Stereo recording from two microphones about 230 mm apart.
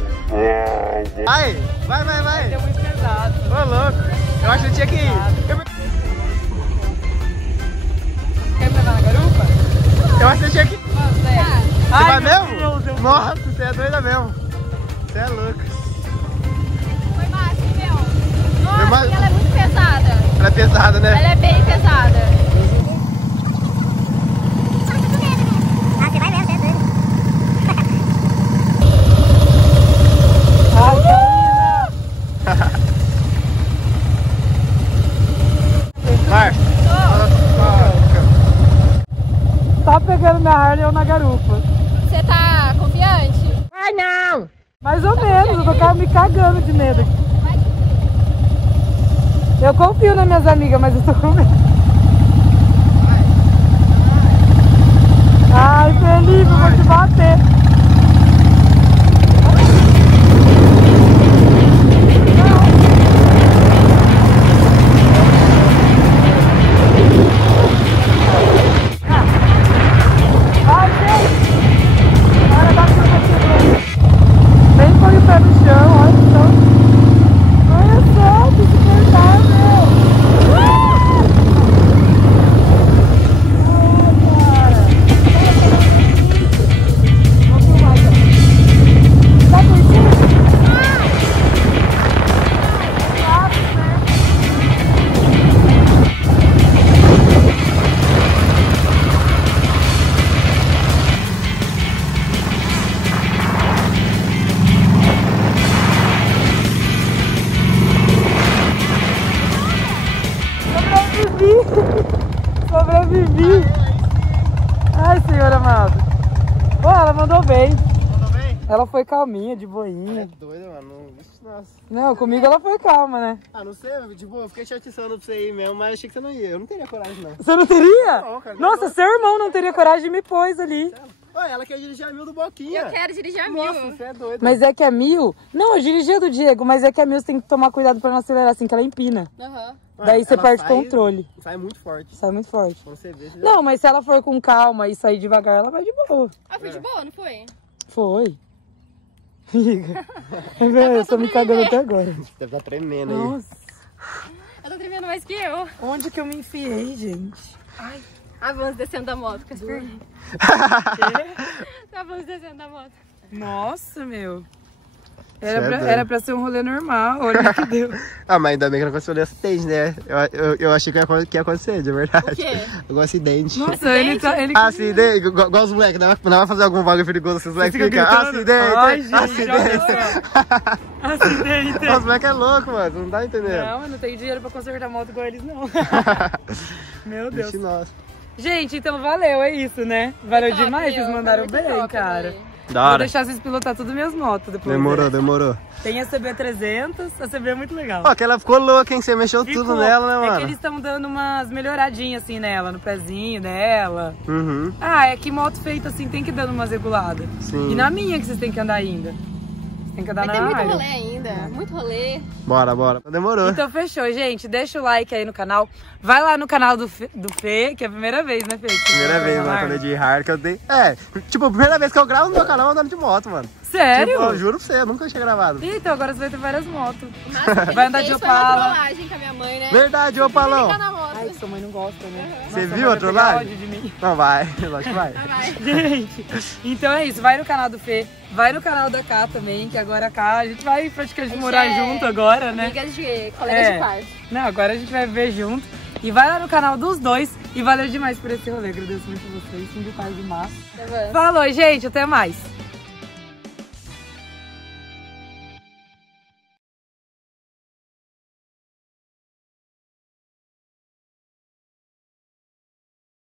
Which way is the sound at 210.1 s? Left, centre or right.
Centre.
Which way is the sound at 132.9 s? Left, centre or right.
Right.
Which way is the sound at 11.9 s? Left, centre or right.
Centre.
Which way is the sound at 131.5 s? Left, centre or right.
Left.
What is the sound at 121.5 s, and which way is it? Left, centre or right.
Speech, centre.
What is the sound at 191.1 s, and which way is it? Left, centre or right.
A woman's voice, centre.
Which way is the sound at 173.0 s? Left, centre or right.
Right.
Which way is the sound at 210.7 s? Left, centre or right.
Right.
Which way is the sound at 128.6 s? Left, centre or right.
Centre.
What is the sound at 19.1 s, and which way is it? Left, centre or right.
Speech, centre.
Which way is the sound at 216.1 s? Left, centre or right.
Centre.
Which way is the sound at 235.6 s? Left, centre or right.
Centre.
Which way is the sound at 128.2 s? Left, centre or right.
Centre.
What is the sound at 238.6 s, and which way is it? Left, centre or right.
Speech, centre.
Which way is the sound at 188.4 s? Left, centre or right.
Centre.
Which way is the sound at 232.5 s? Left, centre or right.
Centre.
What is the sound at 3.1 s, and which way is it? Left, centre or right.
Speech, centre.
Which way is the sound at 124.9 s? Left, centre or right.
Left.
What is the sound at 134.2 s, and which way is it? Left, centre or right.
Speech, centre.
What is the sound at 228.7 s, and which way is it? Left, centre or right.
A woman's voice, right.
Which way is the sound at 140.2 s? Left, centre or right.
Centre.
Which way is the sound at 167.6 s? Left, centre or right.
Centre.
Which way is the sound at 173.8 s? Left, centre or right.
Centre.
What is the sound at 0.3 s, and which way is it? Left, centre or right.
Music, centre.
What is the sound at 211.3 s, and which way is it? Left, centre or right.
Speech, centre.